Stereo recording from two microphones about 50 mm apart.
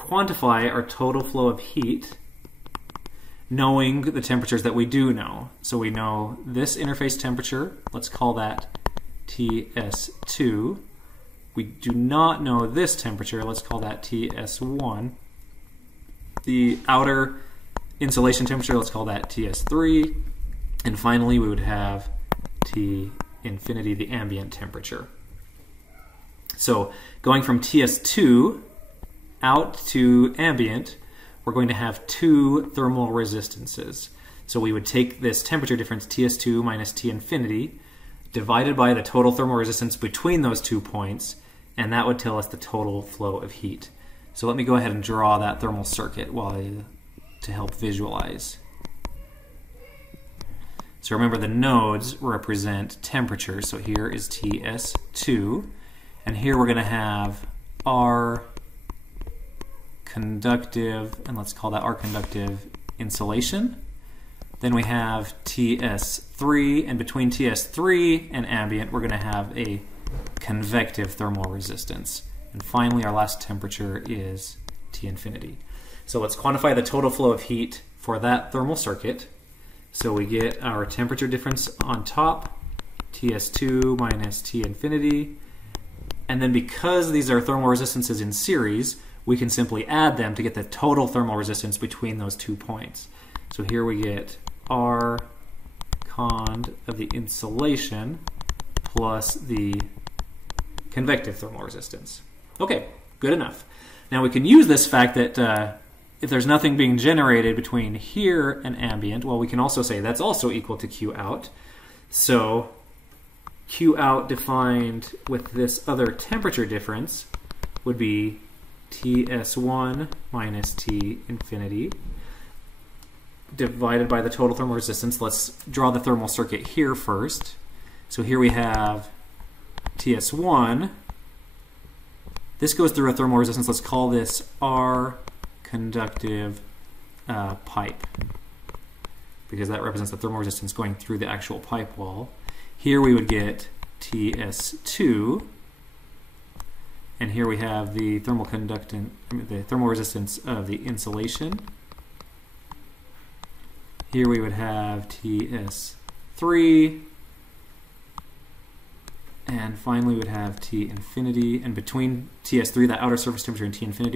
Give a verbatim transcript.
quantify our total flow of heat knowing the temperatures that we do know. So we know this interface temperature, let's call that T S two. We do not know this temperature, let's call that T S one. The outer insulation temperature, let's call that T S three. And finally we would have T infinity, the ambient temperature. So going from T S two out to ambient, we're going to have two thermal resistances. So we would take this temperature difference, T S two minus T infinity, divided by the total thermal resistance between those two points, and that would tell us the total flow of heat. So let me go ahead and draw that thermal circuit while I, to help visualize. So remember, the nodes represent temperature. So here is T S two, and here we're going to have R conductive, and let's call that R conductive insulation. Then we have T S three, and between T S three and ambient, we're going to have a convective thermal resistance. And finally, our last temperature is T infinity. So let's quantify the total flow of heat for that thermal circuit. So we get our temperature difference on top, T S two minus T infinity. And then because these are thermal resistances in series, we can simply add them to get the total thermal resistance between those two points. So here we get R cond of the insulation plus the convective thermal resistance. Okay, good enough. Now we can use this fact that uh, if there's nothing being generated between here and ambient, well, we can also say that's also equal to Q out. So Q out defined with this other temperature difference would be T S one minus T infinity divided by the total thermal resistance. Let's draw the thermal circuit here first. So here we have T S one. This goes through a thermal resistance. Let's call this R conductive uh, pipe, because that represents the thermal resistance going through the actual pipe wall. Here we would get T S two, and here we have the thermal conductance, I mean, the thermal resistance of the insulation. Here we would have T S three, and finally we would have T infinity, and between T S three, that outer surface temperature, and T infinity,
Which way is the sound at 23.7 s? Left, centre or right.
Centre.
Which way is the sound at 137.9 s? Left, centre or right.
Right.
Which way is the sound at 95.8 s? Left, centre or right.
Left.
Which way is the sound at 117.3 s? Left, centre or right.
Left.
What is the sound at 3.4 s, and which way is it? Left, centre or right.
Speech, centre.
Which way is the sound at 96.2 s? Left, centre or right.
Left.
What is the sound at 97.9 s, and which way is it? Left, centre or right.
Speech, centre.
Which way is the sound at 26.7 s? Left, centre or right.
Centre.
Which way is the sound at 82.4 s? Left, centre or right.
Left.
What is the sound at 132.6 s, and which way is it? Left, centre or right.
Speech, centre.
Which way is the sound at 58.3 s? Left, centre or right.
Right.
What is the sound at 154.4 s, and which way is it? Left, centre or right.
Speech, centre.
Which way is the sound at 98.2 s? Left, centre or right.
Left.